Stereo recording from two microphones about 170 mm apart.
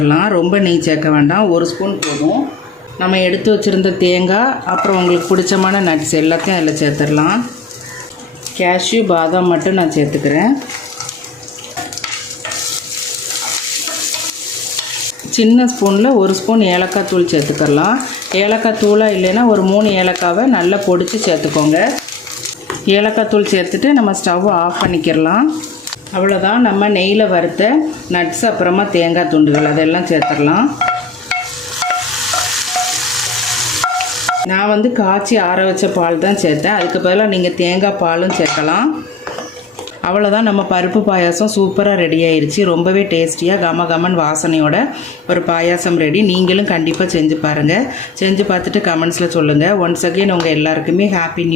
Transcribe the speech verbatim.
எல்லாம் ரொம்ப நெய் சேர்க்க வேண்டாம், ஒரு ஸ்பூன் போதும். நம்ம எடுத்து வச்சுருந்த தேங்காய் அப்புறம் உங்களுக்கு பிடிச்சமான நட்ஸ் எல்லாத்தையும் அதில் சேர்த்துடலாம். கேஷ்யூ பாதாம் மட்டும் நான் சேர்த்துக்கிறேன். சின்ன ஸ்பூனில் ஒரு ஸ்பூன் ஏலக்காய் தூள் சேர்த்துக்கலாம். ஏலக்காய் தூளாக இல்லைன்னா ஒரு மூணு ஏலக்காவை நல்லா பொடிச்சு சேர்த்துக்கோங்க. ஏலக்காய் தூள் சேர்த்துட்டு நம்ம ஸ்டவ்வை ஆஃப் பண்ணிக்கிறலாம். அவ்வளோதான், நம்ம நெய்யில் வறுத்த நட்ஸ் அப்புறமா தேங்காய் துண்டுகள் அதெல்லாம் சேர்த்துடலாம். நான் வந்து காய்ச்சி ஆற வச்ச பால் தான் சேர்த்தேன், அதுக்கு பதிலாக நீங்கள் தேங்காய் பாலும் சேர்க்கலாம். அவ்வளோதான், நம்ம பருப்பு பாயாசம் சூப்பராக ரெடி ஆயிடுச்சு. ரொம்பவே டேஸ்டியாக கம கமன் வாசனையோட ஒரு பாயாசம் ரெடி. நீங்களும் கண்டிப்பாக செஞ்சு பாருங்கள். செஞ்சு பார்த்துட்டு கமெண்ட்ஸில் சொல்லுங்கள். ஒன்ஸ் அகெயின் உங்கள் எல்லாருக்குமே ஹாப்பி நியூ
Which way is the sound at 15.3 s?
35° left (ahead or behind).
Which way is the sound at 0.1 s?
55° left (ahead or behind).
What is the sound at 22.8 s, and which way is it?
Speech, 40° left (ahead or behind).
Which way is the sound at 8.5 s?
40° left (ahead or behind).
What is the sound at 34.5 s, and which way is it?
Speech, 50° left (ahead or behind).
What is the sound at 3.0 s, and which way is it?
Speech, 50° left (ahead or behind).